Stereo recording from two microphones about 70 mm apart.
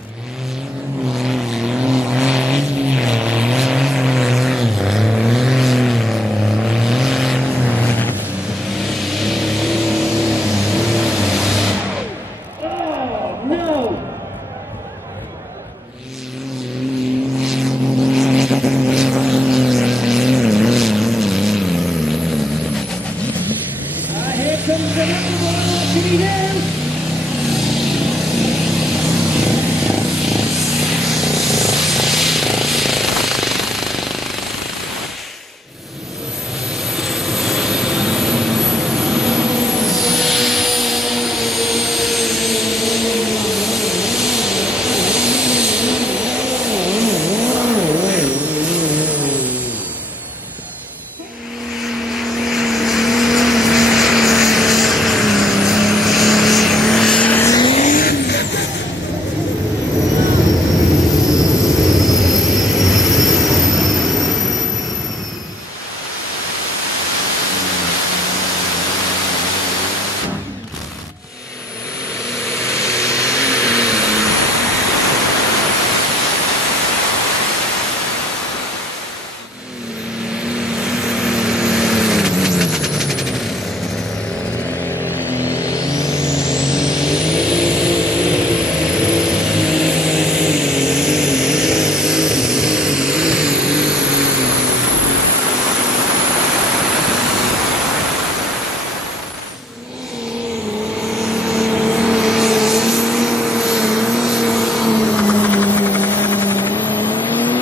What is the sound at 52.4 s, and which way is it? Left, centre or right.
Vehicle, centre.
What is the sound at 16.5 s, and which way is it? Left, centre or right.
Vehicle, centre.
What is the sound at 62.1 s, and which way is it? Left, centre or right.
Vehicle, centre.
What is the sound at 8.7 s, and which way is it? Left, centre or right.
Vehicle, centre.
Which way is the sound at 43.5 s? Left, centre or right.
Centre.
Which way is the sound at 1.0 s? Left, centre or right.
Centre.